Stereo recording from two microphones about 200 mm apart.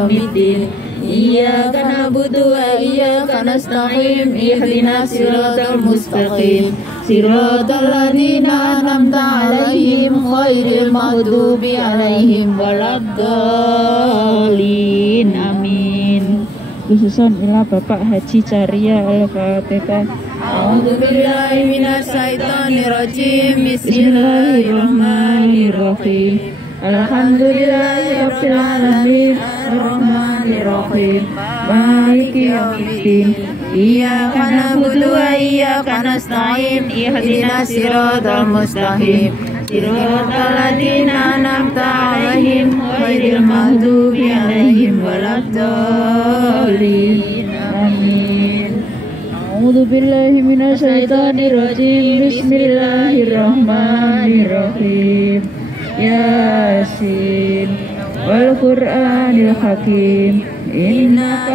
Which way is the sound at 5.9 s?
35° left (ahead or behind).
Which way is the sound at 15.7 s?
40° left (ahead or behind).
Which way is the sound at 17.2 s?
15° left (ahead or behind).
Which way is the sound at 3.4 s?
60° left (ahead or behind).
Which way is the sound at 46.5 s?
10° right (ahead or behind).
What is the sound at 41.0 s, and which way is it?
Music, 10° left (ahead or behind).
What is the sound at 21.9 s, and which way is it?
Mantra, 35° left (ahead or behind).